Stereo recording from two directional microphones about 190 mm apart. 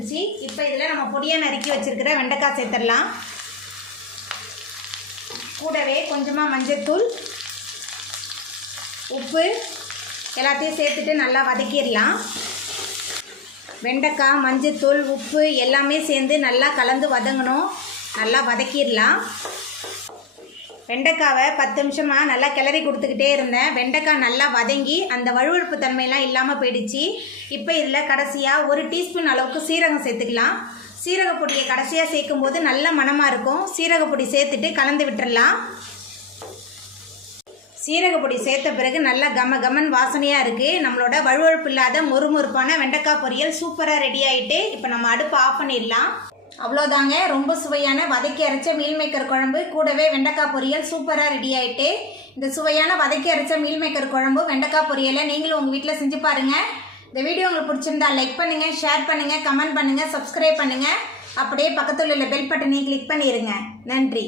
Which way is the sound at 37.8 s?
30° left (ahead or behind).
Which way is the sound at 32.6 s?
45° left (ahead or behind).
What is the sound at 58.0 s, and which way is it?
A woman's voice, 20° left (ahead or behind).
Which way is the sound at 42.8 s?
40° left (ahead or behind).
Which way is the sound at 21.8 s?
35° left (ahead or behind).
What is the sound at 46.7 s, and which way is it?
A woman's voice, 25° left (ahead or behind).